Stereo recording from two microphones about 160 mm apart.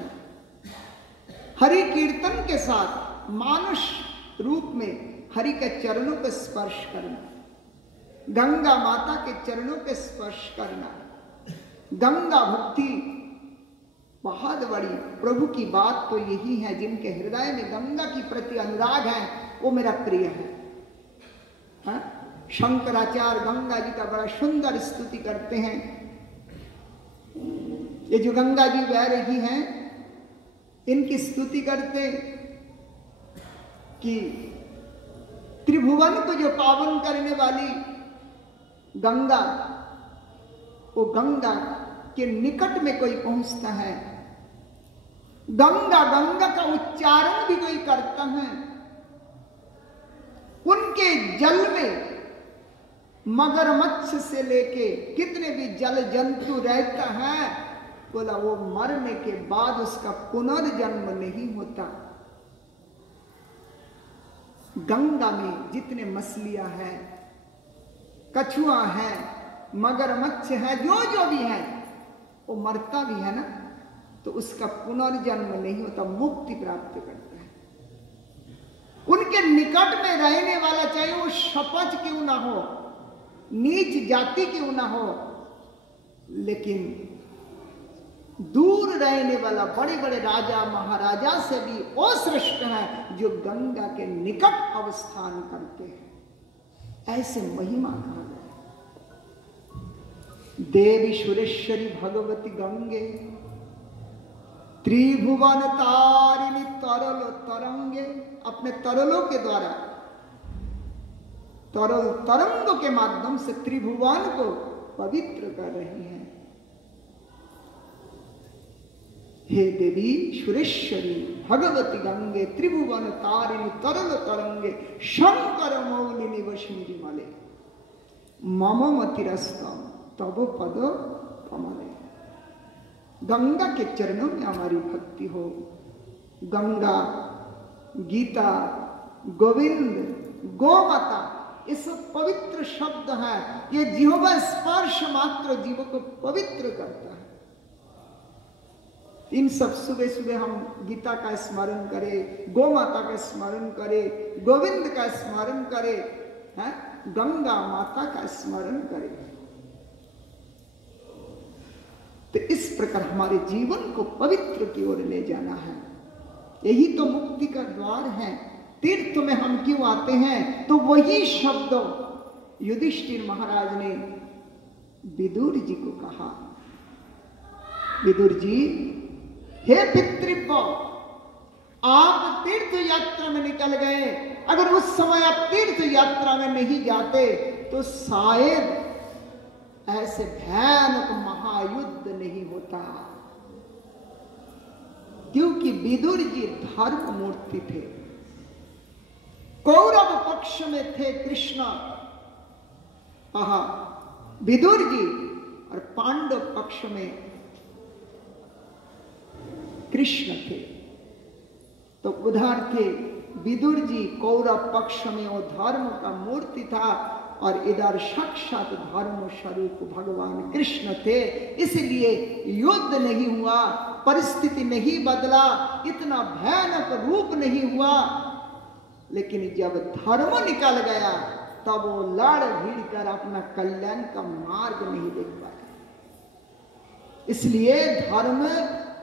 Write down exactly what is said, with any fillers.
हरि कीर्तन के साथ मानुष रूप में हरि के चरणों को स्पर्श करना, गंगा माता के चरणों पे स्पर्श करना। गंगा भक्ति बहुत बड़ी, प्रभु की बात तो यही है, जिनके हृदय में गंगा की प्रति अनुराग है वो मेरा प्रिय है। हा? शंकराचार्य गंगा जी का बड़ा सुंदर स्तुति करते हैं। ये जो गंगा जी बह रही हैं, इनकी स्तुति करते कि त्रिभुवन को जो पावन करने वाली गंगा, वो गंगा के निकट में कोई पहुंचता है, गंगा गंगा का उच्चारण भी कोई करता है, उनके जल में मगरमच्छ से लेके कितने भी जल जंतु रहता है, बोला वो मरने के बाद उसका पुनर्जन्म नहीं होता। गंगा में जितने मछलियां हैं, कछुआ है, मगरमच्छ है, जो जो भी है वो मरता भी है ना, तो उसका पुनर्जन्म नहीं होता, मुक्ति प्राप्त करता है। उनके निकट में रहने वाला चाहे वो शपथ क्यों ना हो, नीच जाति क्यों ना हो, लेकिन दूर रहने वाला बड़े बड़े राजा महाराजा से भी वो श्रेष्ठ है जो गंगा के निकट अवस्थान करते हैं। ऐसे महिमा कहा गया। देवी सुरेश्वरी भगवती गंगे, त्रिभुवन तारिणी तरल तरंगे, अपने तरलों के द्वारा, तरल तरंगों के माध्यम से त्रिभुवन को पवित्र कर रही हैं। हे देवी सुरेश्वरी भगवती गंगे, त्रिभुवन तारिणी तरल तरंगे, शंकर मौलिनी वशमिरी मले, मम मतिरस्तम तब पद कमले। गंगा के चरणों में हमारी भक्ति हो। गंगा, गीता, गोविंद, गोमाता, ये सब पवित्र शब्द है। ये जिह्वा स्पर्श मात्र जीवों को पवित्र करता है। इन सब सुबह सुबह हम गीता का स्मरण करें, गोमाता का स्मरण करें, गोविंद का स्मरण करें, हैं? गंगा माता का स्मरण करें, तो इस प्रकार हमारे जीवन को पवित्र की ओर ले जाना है। यही तो मुक्ति का द्वार है। तीर्थ में हम क्यों आते हैं? तो वही शब्द युधिष्ठिर महाराज ने विदुर जी को कहा। विदुर जी, हे पितृव्य, आप तीर्थ यात्रा में निकल गए, अगर उस समय आप तीर्थ यात्रा में नहीं जाते तो शायद ऐसे भयानक महायुद्ध नहीं होता, क्योंकि विदुर जी धर्म मूर्ति थे। कौरव पक्ष में थे कृष्ण, आहा विदुर जी, और पांडव पक्ष में कृष्ण थे। तो उधर थे विदुर जी, कौरव पक्ष में वो धर्म का मूर्ति था, और इधर साक्षात धर्म स्वरूप भगवान कृष्ण थे। इसलिए युद्ध नहीं हुआ, परिस्थिति नहीं बदला, इतना भयानक रूप नहीं हुआ। लेकिन जब धर्म निकल गया तब वो लड़ भिड़ कर अपना कल्याण का मार्ग नहीं देख पाया। इसलिए धर्म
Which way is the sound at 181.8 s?
50° right (ahead or behind).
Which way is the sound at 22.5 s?
50° right (ahead or behind).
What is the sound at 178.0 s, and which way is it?
Speech, 50° right (ahead or behind).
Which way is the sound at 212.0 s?
50° right (ahead or behind).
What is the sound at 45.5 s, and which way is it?
A woman's voice, 50° right (ahead or behind).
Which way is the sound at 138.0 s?
50° right (ahead or behind).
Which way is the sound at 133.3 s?
50° right (ahead or behind).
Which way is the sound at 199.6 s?
50° right (ahead or behind).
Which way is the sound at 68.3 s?
50° right (ahead or behind).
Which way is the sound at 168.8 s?
50° right (ahead or behind).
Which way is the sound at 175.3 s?
50° right (ahead or behind).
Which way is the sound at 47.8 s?
50° right (ahead or behind).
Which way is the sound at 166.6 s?
50° right (ahead or behind).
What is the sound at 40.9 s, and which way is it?
A woman's voice, 50° right (ahead or behind).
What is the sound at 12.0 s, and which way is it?
A woman's voice, 45° right (ahead or behind).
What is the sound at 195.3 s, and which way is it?
A woman's voice, 50° right (ahead or behind).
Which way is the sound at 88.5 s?
45° right (ahead or behind).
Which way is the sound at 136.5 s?
50° right (ahead or behind).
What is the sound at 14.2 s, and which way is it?
A woman's voice, 50° right (ahead or behind).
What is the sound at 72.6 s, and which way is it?
A woman's voice, 50° right (ahead or behind).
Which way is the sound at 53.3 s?
50° right (ahead or behind).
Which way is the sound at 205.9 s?
50° right (ahead or behind).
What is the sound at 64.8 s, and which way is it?
A woman's voice, 50° right (ahead or behind).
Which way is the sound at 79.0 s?
50° right (ahead or behind).